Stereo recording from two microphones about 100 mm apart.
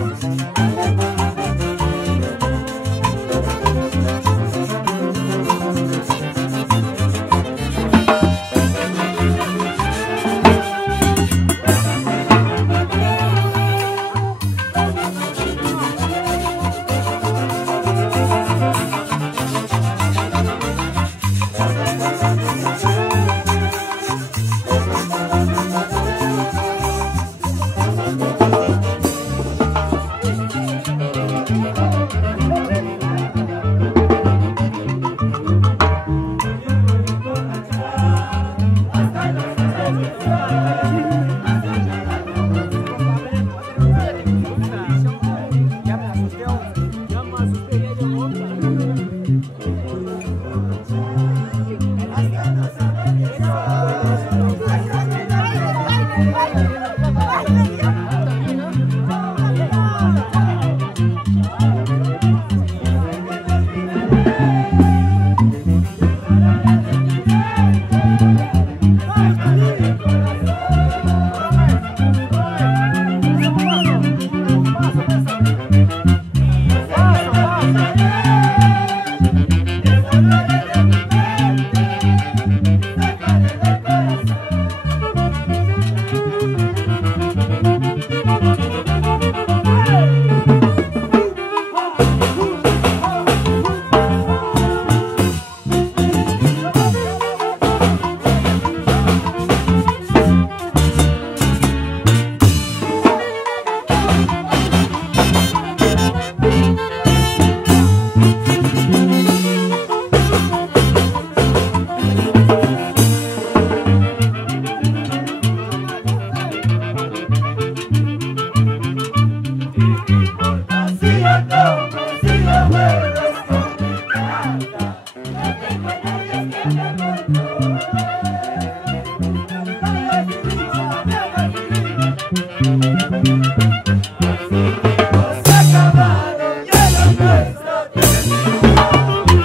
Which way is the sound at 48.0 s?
50° right (ahead or behind).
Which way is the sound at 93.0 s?
20° left (ahead or behind).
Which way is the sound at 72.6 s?
15° left (ahead or behind).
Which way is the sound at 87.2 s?
20° left (ahead or behind).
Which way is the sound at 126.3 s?
30° left (ahead or behind).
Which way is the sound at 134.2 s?
Centre (ahead or behind).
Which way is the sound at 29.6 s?
50° right (ahead or behind).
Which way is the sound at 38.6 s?
15° right (ahead or behind).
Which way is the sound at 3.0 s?
25° right (ahead or behind).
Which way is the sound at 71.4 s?
Centre (ahead or behind).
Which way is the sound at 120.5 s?
10° left (ahead or behind).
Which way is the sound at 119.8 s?
25° left (ahead or behind).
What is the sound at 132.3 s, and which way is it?
Music, 5° right (ahead or behind).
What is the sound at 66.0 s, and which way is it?
Music, 5° left (ahead or behind).